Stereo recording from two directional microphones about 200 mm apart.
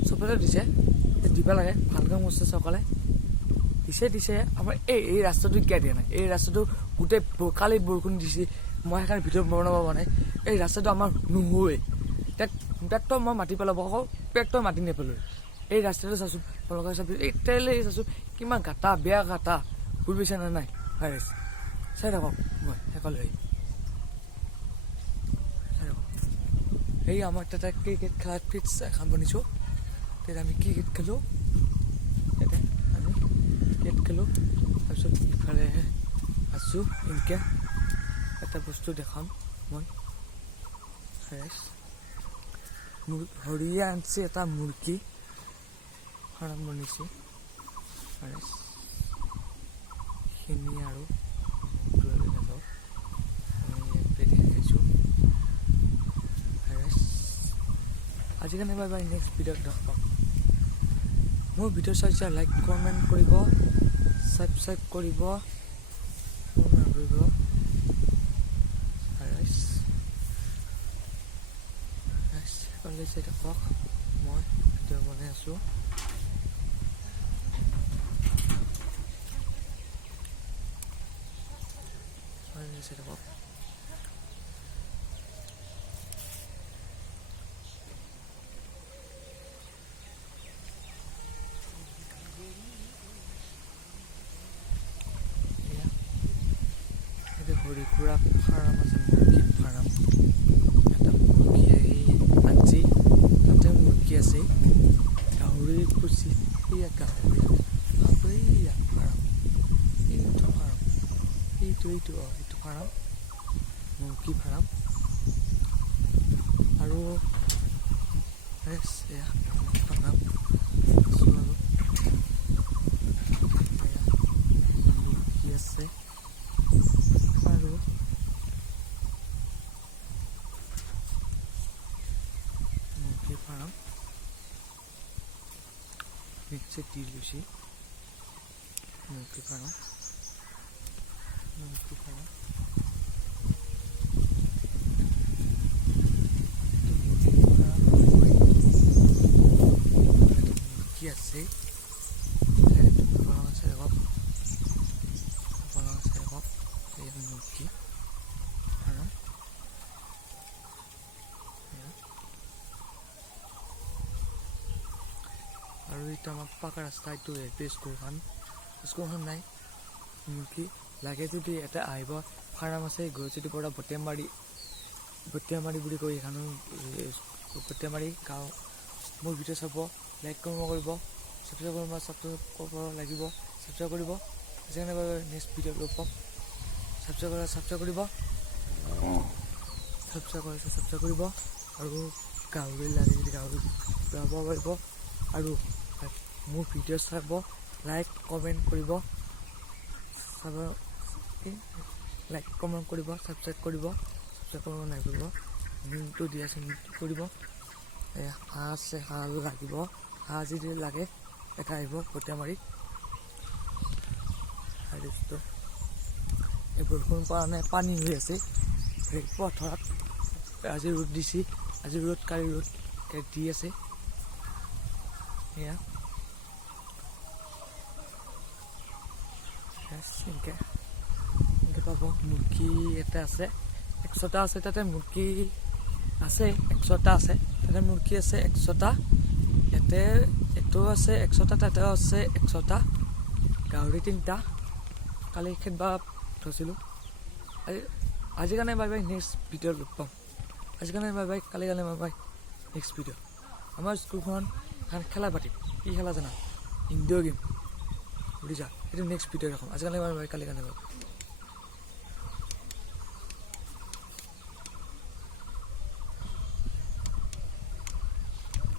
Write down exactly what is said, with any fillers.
চবতে দিছে দিব লাগে ভাল কাম কৰিছে চৰকাৰে দিছে দিছে আমাৰ এই এই ৰাস্তাটো কিয় দিয়া নাই এই ৰাস্তাটো গোটেই কালি বৰষুণ দিছে মই সেইকাৰণে ভিডিঅ' বনাব পৰা নাই এই ৰাস্তাটো আমাৰ নোহোৱে ট্ৰেক্টৰ মই মাটি পেলাব আকৌ ট্ৰেক্টৰ মাটি নেপেলোঁ এই ৰাস্তাটো চাচোন আপোনালোকে চাবি এই ট্ৰেইলে চাচোন কিমান গাঁটা বেয়া গাঁটা বুজিছে নে নাই হয় চাই থাকক মই সেইকাৰণে এই আমার একটা ক্রিকেট খেলার পিচ এখন বনিছো তাই আমি ক্রিকেট খেলো এটা আমি ক্রিকেট খেলো তাৰপিছত ইফালে আছো ইনকে এটা বস্তু দেখাম মই ফ্ৰেছ হৰিয়া আনছে এটা মুৰ্গী ফাৰ্ম বনিছে ফ্ৰেছ খিনি আৰু আজি কাৰণে বাই বাই নেক্সট ভিডিঅ'ত লগ পাম মোৰ ভিডিঅ' চাইছে লাইক কমেণ্ট কৰিব ছাবস্ক্ৰাইব কৰিব কৰিব কলেজ এটা কওক মই ভিডিঅ' বনাই আছোঁ এটা কওক হৰি খুৰা ফাৰ্ম আছে মুৰ্গী ফাৰ্ম এটা মুৰ্গী আনছি তাতে মুৰ্গী আছে গাহৰি পুচি এয়া গাহৰি এয়া ফাৰ্ম এইটো ফাৰ্ম এইটো এইটো এইটো ফাৰ্ম মুৰ্গী ফাৰ্ম আৰু এয়া ফাৰ্ম মুৰ্গী আছে ফার্ম নিচে দিলুছি মুরগি ফার্ম মুরগি ফার্ম মুরগি আছে মুরগি ফার্ম আৰু এটা আমার পাকা রাস্তা একটু স্কুলখন স্কুলখন নাই মুৰ্গী লাগে যদি এটা আহিব ফাৰ্ম আছে গৈছিটো পৰা বটিয়ামাৰী বটিয়ামাৰী বুলি কৈ এখন বটিয়ামাৰী গাঁও মোৰ ভিডিঅ' চাব লাইক কৰিব ছাবস্ক্ৰাইব কৰিব ছাবস্ক্ৰাইব লাগিব ছাবস্ক্ৰাইব কৰিব যেনে নেক্সট ভিডিঅ' লগ পাম ছাবস্ক্ৰাইব কৰা ছাবস্ক্ৰাইব কৰিব ছাবস্ক্ৰাইব কৰিছে ছাবস্ক্ৰাইব কৰিব আৰু গাহৰি লাগে যদি গাহৰি যাব পাৰিব আৰু মোৰ ভিডিঅ' চাব লাইক কমেণ্ট কৰিব চাব লাইক কমেণ্ট কৰিব ছাবস্ক্ৰাইব কৰিব ছাবস্ক্ৰাইব কৰিব নাই কৰিব লিংকটো দি আছে লিংকটো কৰিব এই হাঁহ আছে হাঁহ লাগিব হাঁহ যদি লাগে এটা আহিব বটিয়ামাৰী আৰু এই বৰষুণ পৰা নাই পানী হৈ আছে সেই পথাৰত আজি ৰ'দ দিছে আজি ৰ'দ কালি ৰ'দ দি আছে এয়া এনেকৈ এনেকৈ পাব মুৰ্গী এটা আছে একশটা আছে তাতে মুৰ্গী আছে একশটা আছে তাতে মুৰ্গী আছে একশটা ইয়াতে এইটো আছে একশটা তাতেও আছে একশটা গাহৰি তিনিটা কালি খেদবা থৈছিলোঁ আজি কাৰণে বাই বাই নেক্সট ভিডিঅ' লগ পাম আজি কাৰণে বাই বাই কালি কাৰণে বাই বাই নেক্সট ভিডিঅ' আমাৰ স্কুলখন এখন খেলা পাতিম কি খেলা জানা ইনড'ৰ গেম বুজিছা এইটো নেক্সট ভিডিঅ' দেখাম আজি কাৰণে বাই বাই কালি কাৰণে বাই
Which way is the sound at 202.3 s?
10° right (ahead or behind).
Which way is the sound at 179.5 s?
Centre (ahead or behind).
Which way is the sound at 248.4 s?
5° right (ahead or behind).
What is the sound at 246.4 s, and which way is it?
Speech, 5° right (ahead or behind).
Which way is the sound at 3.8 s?
10° right (ahead or behind).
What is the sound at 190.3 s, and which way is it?
Speech, 5° right (ahead or behind).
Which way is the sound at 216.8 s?
15° right (ahead or behind).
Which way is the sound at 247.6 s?
5° right (ahead or behind).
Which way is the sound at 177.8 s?
5° right (ahead or behind).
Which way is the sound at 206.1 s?
10° right (ahead or behind).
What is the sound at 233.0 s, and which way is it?
Speech, 5° right (ahead or behind).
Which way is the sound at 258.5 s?
5° right (ahead or behind).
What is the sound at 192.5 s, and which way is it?
Speech, 5° right (ahead or behind).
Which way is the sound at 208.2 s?
20° right (ahead or behind).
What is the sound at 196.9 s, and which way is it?
Speech, 10° right (ahead or behind).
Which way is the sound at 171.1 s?
10° right (ahead or behind).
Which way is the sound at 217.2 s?
20° right (ahead or behind).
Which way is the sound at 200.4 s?
10° right (ahead or behind).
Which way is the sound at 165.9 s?
5° right (ahead or behind).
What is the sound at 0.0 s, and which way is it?
Speech, 5° right (ahead or behind).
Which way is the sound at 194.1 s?
15° right (ahead or behind).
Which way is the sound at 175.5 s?
10° right (ahead or behind).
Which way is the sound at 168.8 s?
5° right (ahead or behind).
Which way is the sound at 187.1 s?
Centre (ahead or behind).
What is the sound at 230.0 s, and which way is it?
Speech, 10° right (ahead or behind).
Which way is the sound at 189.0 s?
50° left (ahead or behind).